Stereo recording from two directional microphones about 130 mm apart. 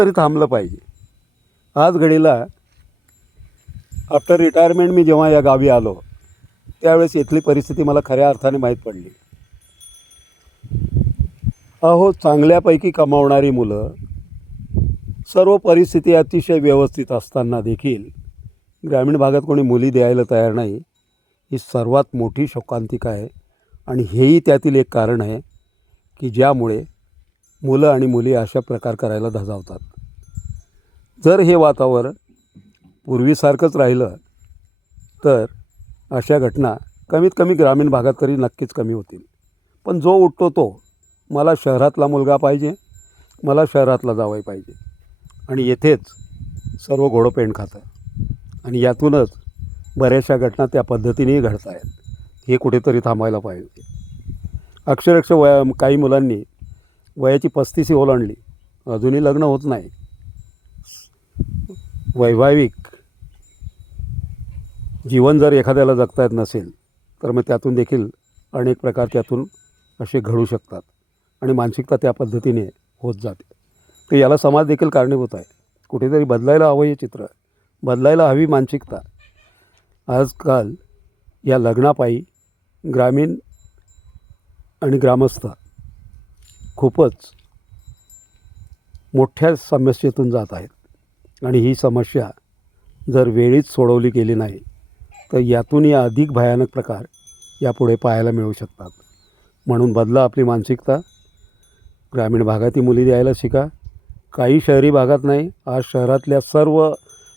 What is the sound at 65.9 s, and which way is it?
Speech, 15° left (ahead or behind).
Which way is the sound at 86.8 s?
15° left (ahead or behind).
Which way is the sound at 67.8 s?
35° left (ahead or behind).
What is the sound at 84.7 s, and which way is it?
Speech, 15° left (ahead or behind).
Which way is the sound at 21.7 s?
25° left (ahead or behind).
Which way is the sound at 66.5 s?
25° left (ahead or behind).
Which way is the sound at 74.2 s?
15° left (ahead or behind).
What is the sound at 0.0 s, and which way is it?
Speech, 30° left (ahead or behind).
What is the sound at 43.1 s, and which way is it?
A man's voice, 25° left (ahead or behind).